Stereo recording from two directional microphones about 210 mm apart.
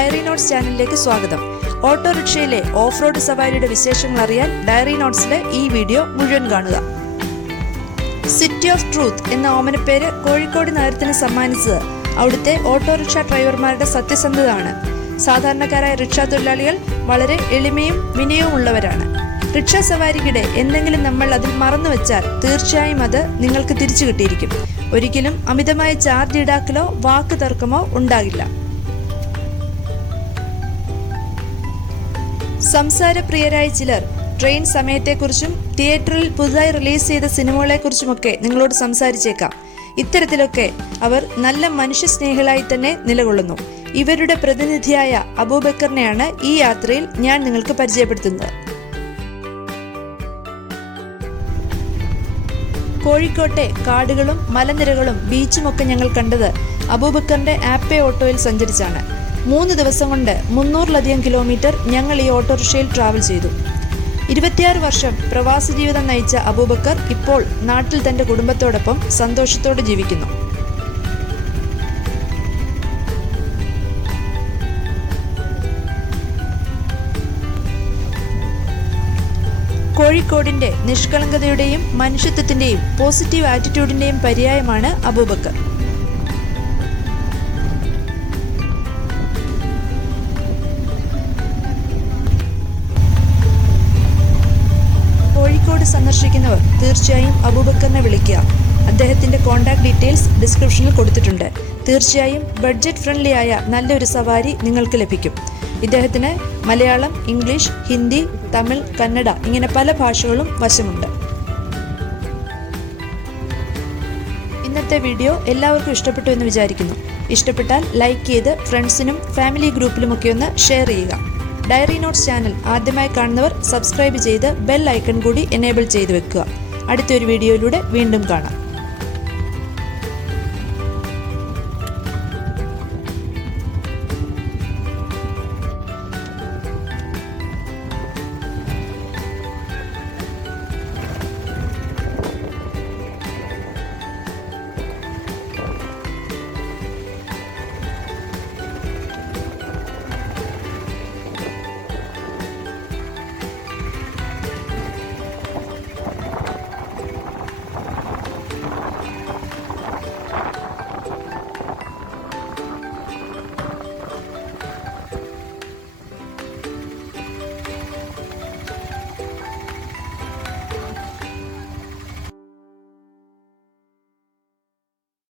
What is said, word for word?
Diary notes ചാനലിലേക്ക് സ്വാഗതം. ഓട്ടോറിക്ഷയിലെ off road സവാരിയുടെ വിശേഷങ്ങൾ അറിയാൻ ഡയറി നോട്ട്സിലെ ഈ വീഡിയോ മുഴുവൻ കാണുക. സിറ്റി ഓഫ് ട്രൂത്ത് എന്ന ഓമനപ്പേര് കോഴിക്കോട് നഗരത്തിന് സമ്മാനിച്ചത് അവിടുത്തെ ഓട്ടോറിക്ഷ ഡ്രൈവർമാരുടെ സത്യസന്ധതയാണ്. സാധാരണക്കാരായ റിക്ഷാ തൊഴിലാളികൾ വളരെ എളിമയും വിനയവുമുള്ളവരാണ്. റിക്ഷ സവാരിക്കിടെ എന്തെങ്കിലും നമ്മൾ അതിൽ മറന്നു വെച്ചാൽ തീർച്ചയായും അത് നിങ്ങൾക്ക് തിരിച്ചു കിട്ടിയിരിക്കും. ഒരിക്കലും അമിതമായ ചാർജ് ഈടാക്കലോ വാക്ക് തർക്കമോ ഉണ്ടാകില്ല. സംസാരപ്രിയരായ ചിലർ ട്രെയിൻ സമയത്തെക്കുറിച്ചും തിയേറ്ററിൽ പുതുതായി റിലീസ് ചെയ്ത സിനിമകളെക്കുറിച്ചുമൊക്കെ നിങ്ങളോട് സംസാരിച്ചേക്കാം. ഇത്തരത്തിലൊക്കെ അവർ നല്ല മനുഷ്യസ്നേഹികളായി തന്നെ നിലകൊള്ളുന്നു. ഇവരുടെ പ്രതിനിധിയായ അബൂബക്കറിനെയാണ് ഈ യാത്രയിൽ ഞാൻ നിങ്ങൾക്ക് പരിചയപ്പെടുത്തുന്നത്. കോഴിക്കോട്ടെ കാടുകളും മലനിരകളും ബീച്ചുമൊക്കെ ഞങ്ങൾ കണ്ടത് അബൂബക്കറിന്റെ ആപ്പേ ഓട്ടോയിൽ സഞ്ചരിച്ചാണ്. മൂന്ന് ദിവസം കൊണ്ട് മുന്നൂറിലധികം കിലോമീറ്റർ ഞങ്ങൾ ഈ ഓട്ടോറിക്ഷയിൽ ട്രാവൽ ചെയ്തു. ഇരുപത്തിയാറ് വർഷം പ്രവാസി ജീവിതം നയിച്ച അബൂബക്കർ ഇപ്പോൾ നാട്ടിൽ തന്റെ കുടുംബത്തോടൊപ്പം സന്തോഷത്തോടെ ജീവിക്കുന്നു. കോഴിക്കോടിന്റെ നിഷ്കളങ്കതയുടെയും മനുഷ്യത്വത്തിന്റെയും പോസിറ്റീവ് ആറ്റിറ്റ്യൂഡിന്റെയും പര്യായമാണ് അബൂബക്കർ. കോഴിക്കോട് സന്ദർശിക്കുന്നവർ തീർച്ചയായും അബൂബക്കറിനെ വിളിക്കുക. അദ്ദേഹത്തിന്റെ കോൺടാക്ട് ഡീറ്റെയിൽസ് ഡിസ്ക്രിപ്ഷനിൽ കൊടുത്തിട്ടുണ്ട്. തീർച്ചയായും ബഡ്ജറ്റ് ഫ്രണ്ട്ലി ആയ നല്ലൊരു സവാരി നിങ്ങൾക്ക് ലഭിക്കും. ഇദ്ദേഹത്തിന് മലയാളം, ഇംഗ്ലീഷ്, ഹിന്ദി, തമിഴ്, കന്നഡ ഇങ്ങനെ പല ഭാഷകളും വശമുണ്ട്. ഇന്നത്തെ വീഡിയോ എല്ലാവർക്കും ഇഷ്ടപ്പെട്ടു എന്ന് വിചാരിക്കുന്നു. ഇഷ്ടപ്പെട്ടാൽ ലൈക്ക് ചെയ്ത് ഫ്രണ്ട്സിനും ഫാമിലി ഗ്രൂപ്പിലുമൊക്കെ ഒന്ന് ഷെയർ ചെയ്യുക. ഡയറി നോട്ട്സ് ചാനൽ ആദ്യമായി കാണുന്നവർ സബ്സ്ക്രൈബ് ചെയ്ത് ബെൽ ഐക്കൺ കൂടി എനേബിൾ ചെയ്ത് വെക്കുക. അടുത്തൊരു വീഡിയോയിലൂടെ വീണ്ടും കാണാം.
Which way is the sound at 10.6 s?
40° left (ahead or behind).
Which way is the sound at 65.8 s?
35° left (ahead or behind).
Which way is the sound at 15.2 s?
40° left (ahead or behind).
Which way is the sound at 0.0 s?
40° left (ahead or behind).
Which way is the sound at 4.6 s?
45° left (ahead or behind).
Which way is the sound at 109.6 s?
30° left (ahead or behind).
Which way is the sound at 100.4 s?
30° left (ahead or behind).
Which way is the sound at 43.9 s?
35° left (ahead or behind).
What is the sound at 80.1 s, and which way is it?
Speech, 40° left (ahead or behind).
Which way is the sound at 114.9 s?
35° left (ahead or behind).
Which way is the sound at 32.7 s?
40° left (ahead or behind).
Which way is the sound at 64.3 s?
30° left (ahead or behind).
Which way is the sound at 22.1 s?
40° left (ahead or behind).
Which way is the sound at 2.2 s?
40° left (ahead or behind).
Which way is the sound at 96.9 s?
30° left (ahead or behind).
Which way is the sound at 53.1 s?
35° left (ahead or behind).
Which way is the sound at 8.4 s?
40° left (ahead or behind).